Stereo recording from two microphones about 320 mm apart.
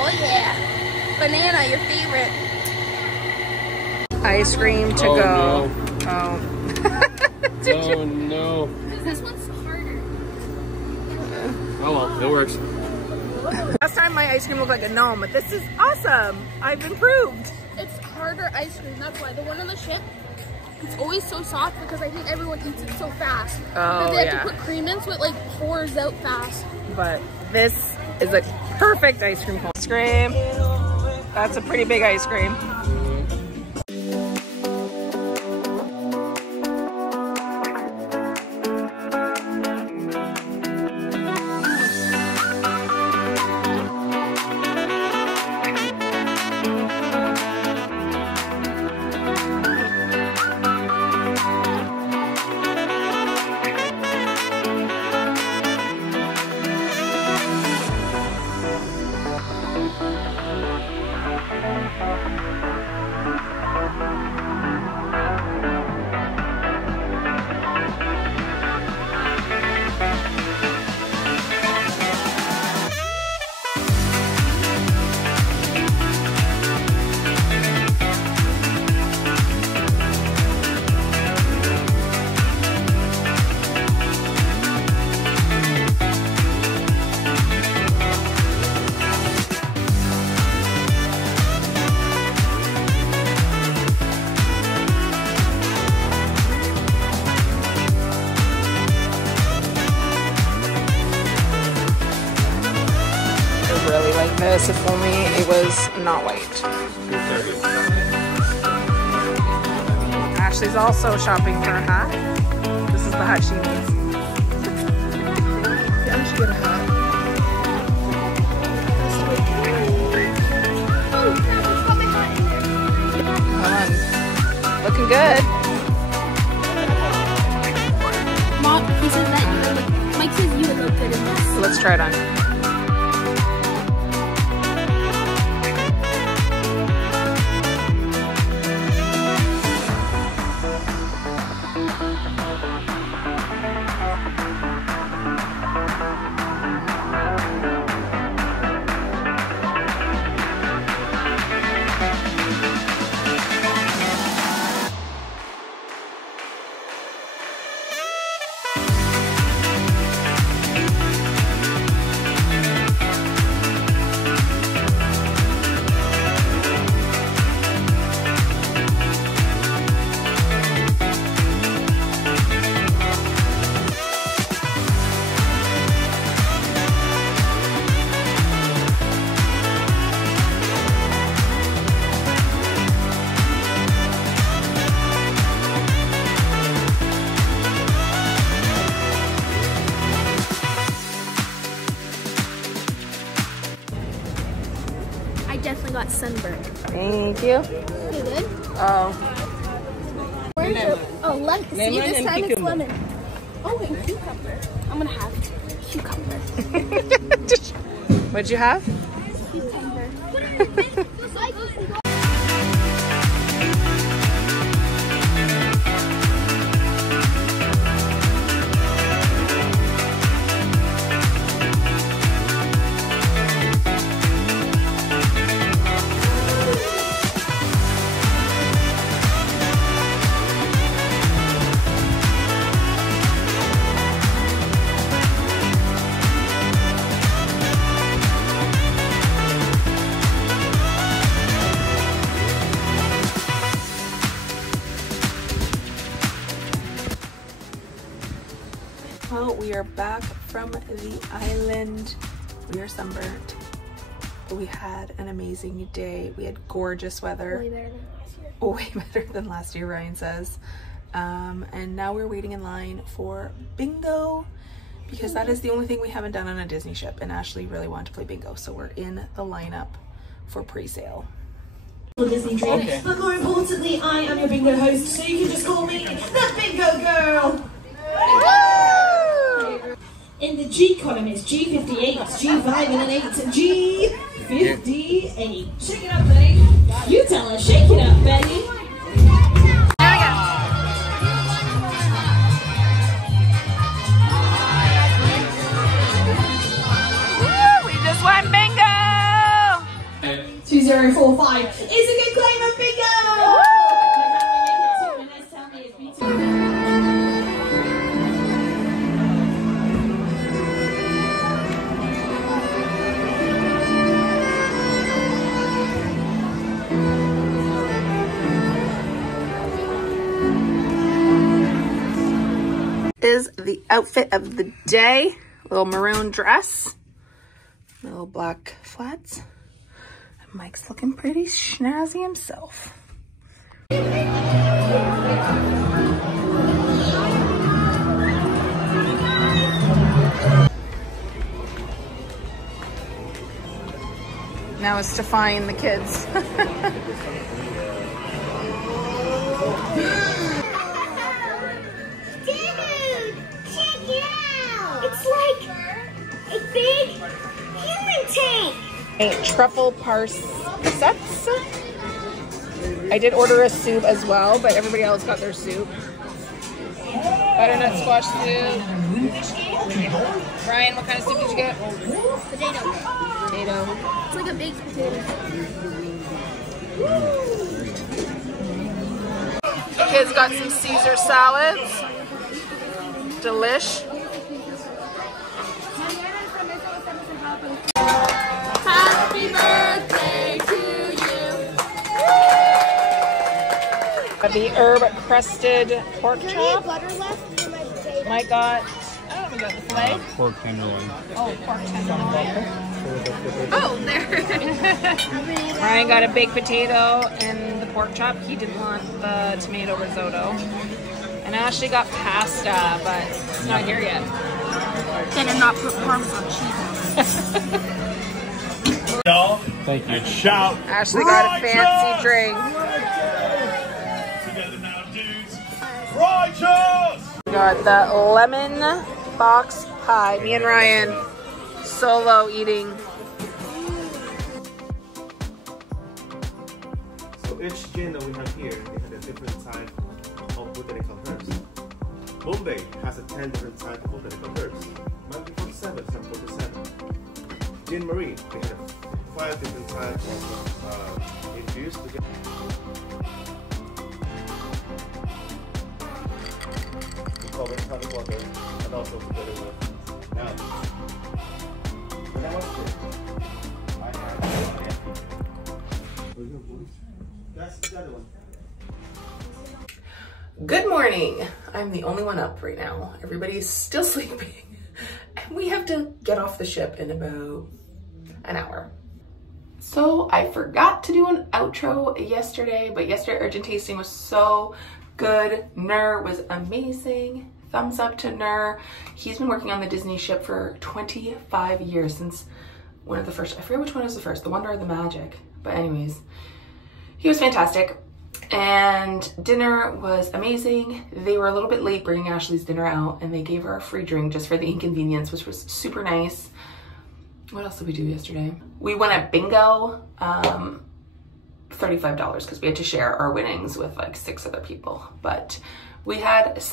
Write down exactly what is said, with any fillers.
Oh yeah, banana, your favorite. Ice cream to oh, go. No. Oh. Did oh you? No. Because this one's harder. Oh well, it works. Last time my ice cream looked like a gnome, but this is awesome. I've improved. It's harder ice cream, that's why. The one on the ship, it's always so soft because I think everyone eats it so fast. Oh, they have yeah. to put cream in so it like pours out fast. But this is a perfect ice cream cone. Ice cream. That's a pretty big ice cream. Really like this, if only it was not white. Ashley's also shopping for a hat. This is the hat she needs. Yeah, I should get a hat. Hold on. Looking good. Mom, he said that you would look, Mike says you would look good in this. Let's try it on. Definitely got sunburned. Thank you. You good? Oh. Where's your, oh, lemon. See, lemon this time it's lemon. Oh, and cucumber. I'm gonna have cucumber. What'd you have? Cucumber. Well, we are back from the island. We are sunburnt, but we had an amazing day. We had gorgeous weather. Way better than last year. Way better than last year, Ryan says. Um, and now we're waiting in line for bingo because that is the only thing we haven't done on a Disney ship, and Ashley really wanted to play bingo, so we're in the lineup. for pre-sale. Okay. But more importantly, I am your bingo host, so you can just call me the Bingo Girl. In the G column, it's G fifty-eight, G five and an eight, G fifty-eight. Shake it up, Betty. You tell her, shake it up, Betty. One bingo! two zero four five is a good claim of bingo! Tell me it's B two. Is the outfit of the day. Little maroon dress. Little black flats. Mike's looking pretty snazzy himself. Now it's to find the kids. Dude, check it out! It's like a big human tank. And truffle parsets. I did order a soup as well, but everybody else got their soup. Butternut squash soup. Ryan, what kind of soup did you get? Potato. Potato. It's like a baked potato. The kids got some Caesar salads. Delish. Happy birthday to you. The herb crusted pork chop. Mike got, oh, we got the filet. Uh, pork tenderloin. Oh, pork tenderloin. Oh, there. Ryan got a baked potato and the pork chop. He didn't want the tomato risotto. And Ashley got pasta, but it's not here yet. They did not put Parmesan cheese on it. Thank you. And shout. Ashley got a fancy drink. Together now, dudes. Righteous! We got the lemon box pie. Me and Ryan solo eating. So each gin that we have here, they have a different type of botanical herbs. Bombay has a ten different types of botanical herbs. Might be forty-seven, some forty-seven. Gin Marie, they have five different types of uh, infused together. We call it tonic water, and also together with now. When I was there, I had that's the other one. Good morning. I'm the only one up right now. Everybody's still sleeping. And we have to get off the ship in about an hour. So I forgot to do an outro yesterday, but yesterday Urgent Tasting was so good. Nur was amazing. Thumbs up to Nur. He's been working on the Disney ship for twenty-five years, since one of the first, I forget which one was the first, the Wonder or the Magic. But anyways, he was fantastic. And dinner was amazing. They were a little bit late bringing Ashley's dinner out, and they gave her a free drink just for the inconvenience, which was super nice. What else did we do yesterday? We won a bingo, um, thirty-five dollars, because we had to share our winnings with like six other people. But we had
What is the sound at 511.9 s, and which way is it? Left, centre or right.
Speech, centre.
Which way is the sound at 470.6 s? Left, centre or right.
Centre.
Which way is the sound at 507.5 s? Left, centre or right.
Centre.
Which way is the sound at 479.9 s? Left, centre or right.
Centre.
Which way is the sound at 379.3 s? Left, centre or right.
Centre.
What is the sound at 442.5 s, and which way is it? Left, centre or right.
A woman's voice, centre.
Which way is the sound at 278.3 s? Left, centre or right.
Centre.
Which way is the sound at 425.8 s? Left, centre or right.
Centre.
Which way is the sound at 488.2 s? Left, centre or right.
Centre.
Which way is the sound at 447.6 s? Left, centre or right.
Centre.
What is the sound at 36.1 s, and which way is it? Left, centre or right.
Music, centre.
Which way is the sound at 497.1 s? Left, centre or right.
Centre.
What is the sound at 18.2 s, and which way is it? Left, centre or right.
Speech, centre.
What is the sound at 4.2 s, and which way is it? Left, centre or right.
Speech, centre.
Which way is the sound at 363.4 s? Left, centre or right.
Centre.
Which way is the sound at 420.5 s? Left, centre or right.
Centre.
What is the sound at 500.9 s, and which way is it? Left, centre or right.
Speech, centre.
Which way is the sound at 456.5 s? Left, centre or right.
Centre.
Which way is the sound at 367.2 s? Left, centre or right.
Centre.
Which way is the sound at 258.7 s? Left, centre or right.
Centre.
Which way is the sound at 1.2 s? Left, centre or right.
Centre.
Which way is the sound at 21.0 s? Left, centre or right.
Centre.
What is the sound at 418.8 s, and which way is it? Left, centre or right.
Music, centre.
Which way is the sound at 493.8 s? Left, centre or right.
Centre.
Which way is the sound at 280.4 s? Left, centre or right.
Centre.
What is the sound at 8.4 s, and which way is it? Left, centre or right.
Speech, centre.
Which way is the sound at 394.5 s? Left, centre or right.
Centre.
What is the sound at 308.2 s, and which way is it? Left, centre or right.
Music, centre.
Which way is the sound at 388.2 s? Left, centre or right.
Centre.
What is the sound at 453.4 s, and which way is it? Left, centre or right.
Music, centre.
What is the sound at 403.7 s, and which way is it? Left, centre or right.
Speech, centre.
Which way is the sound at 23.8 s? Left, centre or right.
Centre.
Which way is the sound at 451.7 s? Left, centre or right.
Centre.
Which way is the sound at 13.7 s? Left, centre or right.
Centre.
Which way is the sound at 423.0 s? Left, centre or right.
Centre.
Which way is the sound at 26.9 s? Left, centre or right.
Centre.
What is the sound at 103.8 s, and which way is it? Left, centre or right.
Music, centre.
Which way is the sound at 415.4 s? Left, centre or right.
Centre.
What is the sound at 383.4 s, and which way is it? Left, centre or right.
Speech, centre.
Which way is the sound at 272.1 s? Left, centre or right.
Centre.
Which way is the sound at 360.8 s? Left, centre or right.
Centre.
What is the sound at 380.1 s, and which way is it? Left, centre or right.
Speech, centre.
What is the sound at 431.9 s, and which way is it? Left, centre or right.
A woman's voice, centre.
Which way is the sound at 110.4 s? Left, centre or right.
Centre.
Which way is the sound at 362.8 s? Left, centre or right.
Centre.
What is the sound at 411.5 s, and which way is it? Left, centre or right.
Speech, centre.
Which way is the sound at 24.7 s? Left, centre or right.
Centre.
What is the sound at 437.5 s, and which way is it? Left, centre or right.
Music, centre.